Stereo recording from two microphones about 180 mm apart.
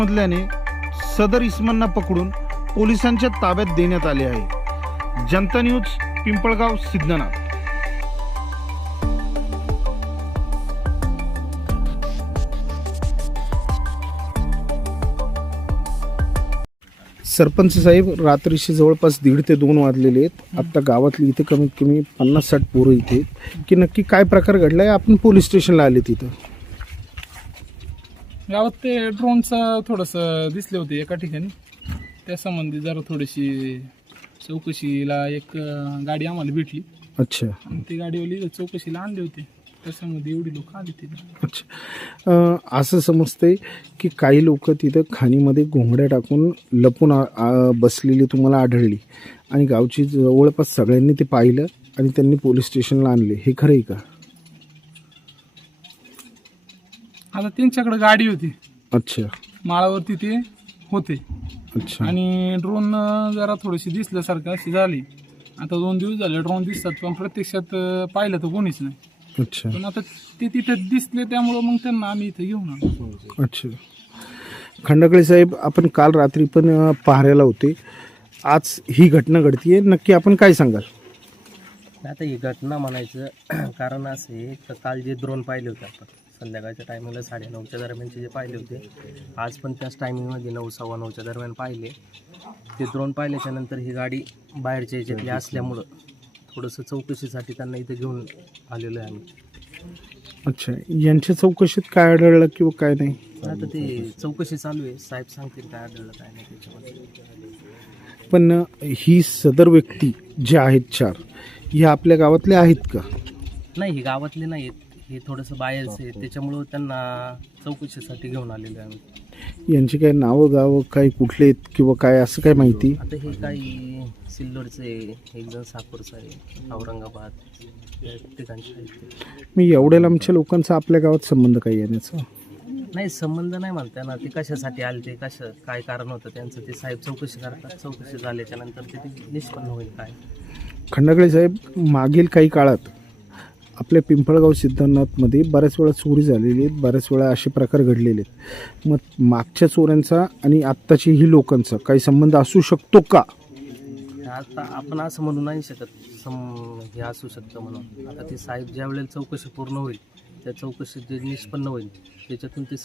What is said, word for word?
समजल्याने सदर इसमांना पकडून पोलिसांच्या ताब्यात देण्यात आले आहे। जनता न्यूज, पिंपळगाव, सिद्धनाथ। सरपंच साहेब, रात्रीशी जवळपास दीड ते दोन वाजलेले आहेत। आता गावातली इथे कमीत कमी पन्नास साठ पोरं इथे की नक्की काय प्रकार घडलाय? आपण पोलीस स्टेशनला आले तिथं। गावात ते ड्रोनचं थोडंसं दिसले होते एका ठिकाणी, त्या संबंधी जरा थोडीशी चौकशीला एक गाडी आम्हाला भेटली। अच्छा, ती गाडीवाली चौकशीला आणली होती, त्याच्यामध्ये एवढी लोक आली तिथे। अच्छा, असं समजते की काही लोक तिथं खाणीमध्ये घोंगड्या टाकून लपून बसलेली तुम्हाला आढळली आणि गावची जवळपास सगळ्यांनी ते पाहिलं आणि त्यांनी पोलीस स्टेशनला आणले, हे खरं आहे का? आता त्यांच्याकडे गाडी होती। अच्छा, माळावरती ते होते। अच्छा, आणि ड्रोन जरा थोडीशी दिसल्यासारखं अशी झाली। आता दोन दिवस झाले ड्रोन दिसतात, पण प्रत्यक्षात पाहिलं तर कोणीच नाही। अच्छा, पण आता ते तिथे दिसले त्यामुळं मग त्यांना आम्ही इथे घेऊन आलो। अच्छा, खंडागळे साहेब, आपण काल रात्री पण पहाऱ्याला होते, आज ही घटना घडतीये, नक्की आपण काय सांगाल? आता ही घटना म्हणायचं कारण असं आहे तर काल जे ड्रोन पाहिले होते आपण संध्याकाळच्या टायमिंगला साडेनऊच्या दरम्यानचे जे पाहिले होते, आज पण त्याच टायमिंगमध्ये नऊ सव्वा नऊच्या दरम्यान पाहिले। ते ड्रोन पाहिल्याच्या नंतर ही गाडी बाहेरच्या याच्यातली असल्यामुळं थोडंसं चौकशीसाठी त्यांना इथे घेऊन आलेलो आहे आम्ही। अच्छा, यांच्या चौकशीत काय आढळलं किंवा काय नाही? आता ते चौकशी चालू आहे, साहेब सांगतील काय आढळलं काय नाही त्याच्यामध्ये। पण ही सदर व्यक्ती जे आहेत चार, हे आपल्या गावातले आहेत का? नाही, ही गावातले नाहीत, हे थोडंसं बाहेरचं आहे, त्याच्यामुळं त्यांना चौकशीसाठी घेऊन आलेलो आहे आम्ही। यांची काय नावं गावं काय कुठले आहेत किंवा काय असं काय माहिती? आता हे काही सिल्लोडचं आहे, एक जण साकूरचं आहे, औरंगाबाद ठिकाणचे आहेत। मी एवढ्या लांबच्या लोकांचा आपल्या गावात संबंध काय येण्याचा? नाही, संबंध नाही म्हणता ना, ते कशासाठी आले, ते कशा काय कारण होतं त्यांचं ते साहेब चौकशी करतात, चौकशी झाल्याच्या नंतर ते निष्पन्न होईल काय। खंडागळे साहेब, मागील काही काळात आपल्या पिंपळगाव सिद्धनाथमध्ये बऱ्याच वेळा चोरी झालेली आहेत, बऱ्याच वेळा असे प्रकार घडलेले आहेत, मग मागच्या चोऱ्यांचा आणि आत्ताची ही लोकांचा काही संबंध असू शकतो का? आता आपण असं म्हणू नाही शकत सम हे असू शकतं म्हणून। आता ते साहेब ज्या वेळेला चौकशी पूर्ण होईल, त्या चौकशीत जे निष्पन्न होईल त्याच्यातून ते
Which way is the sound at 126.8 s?
5° left (ahead or behind).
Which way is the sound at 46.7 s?
5° left (ahead or behind).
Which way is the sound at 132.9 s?
Centre (ahead or behind).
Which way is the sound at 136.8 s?
5° right (ahead or behind).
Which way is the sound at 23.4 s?
Centre (ahead or behind).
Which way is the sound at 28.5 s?
Centre (ahead or behind).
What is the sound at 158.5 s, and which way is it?
Speech, 5° right (ahead or behind).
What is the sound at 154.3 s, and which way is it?
Speech, 5° right (ahead or behind).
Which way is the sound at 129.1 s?
5° right (ahead or behind).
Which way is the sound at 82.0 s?
5° right (ahead or behind).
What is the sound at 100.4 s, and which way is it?
Speech, 5° right (ahead or behind).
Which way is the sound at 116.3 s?
5° left (ahead or behind).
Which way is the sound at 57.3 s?
Centre (ahead or behind).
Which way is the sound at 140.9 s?
5° right (ahead or behind).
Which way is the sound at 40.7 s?
5° right (ahead or behind).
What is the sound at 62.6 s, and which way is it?
Mantra, 5° right (ahead or behind).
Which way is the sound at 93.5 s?
Centre (ahead or behind).